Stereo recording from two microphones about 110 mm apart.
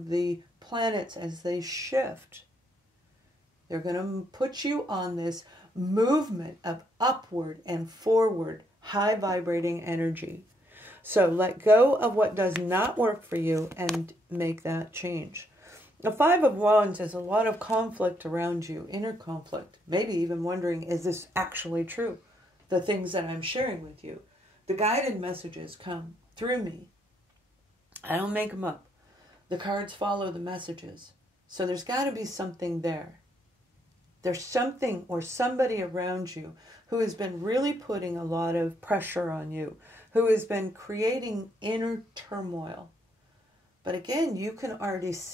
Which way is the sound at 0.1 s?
40° right (ahead or behind).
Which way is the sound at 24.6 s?
70° right (ahead or behind).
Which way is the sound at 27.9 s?
15° right (ahead or behind).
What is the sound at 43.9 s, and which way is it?
Speech, 40° right (ahead or behind).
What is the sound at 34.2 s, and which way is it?
Speech, 30° right (ahead or behind).